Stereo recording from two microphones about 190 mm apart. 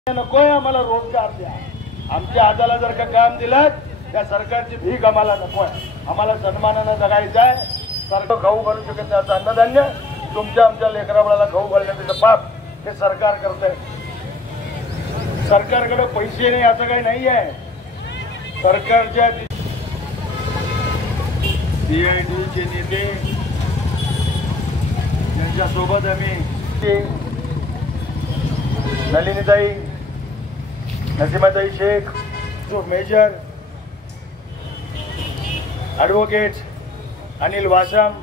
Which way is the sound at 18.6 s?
50° left (ahead or behind).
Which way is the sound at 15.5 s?
40° left (ahead or behind).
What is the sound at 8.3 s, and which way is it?
A man's voice, 5° right (ahead or behind).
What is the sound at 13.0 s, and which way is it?
Speech, 20° left (ahead or behind).